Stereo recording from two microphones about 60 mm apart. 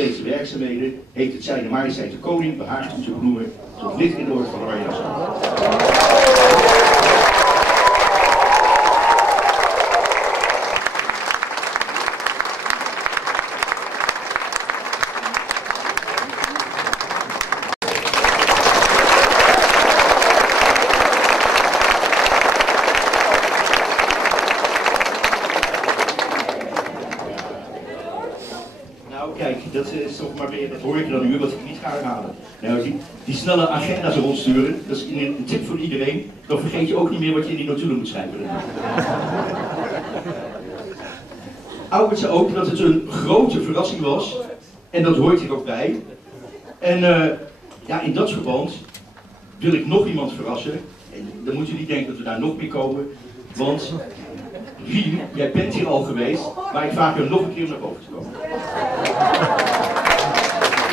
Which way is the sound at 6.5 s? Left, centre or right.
Centre.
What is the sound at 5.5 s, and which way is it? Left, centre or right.
Speech, right.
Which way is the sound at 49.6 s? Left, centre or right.
Centre.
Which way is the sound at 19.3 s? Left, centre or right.
Centre.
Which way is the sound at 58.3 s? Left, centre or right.
Centre.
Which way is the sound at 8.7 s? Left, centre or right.
Right.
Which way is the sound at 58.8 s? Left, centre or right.
Centre.